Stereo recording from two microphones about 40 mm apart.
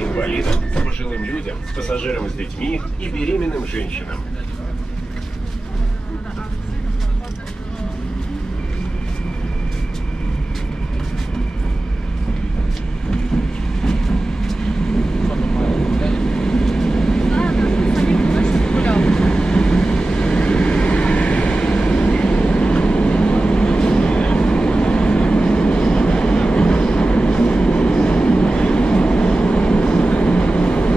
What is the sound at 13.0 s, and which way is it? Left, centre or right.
Vehicle, centre.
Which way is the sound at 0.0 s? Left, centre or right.
Left.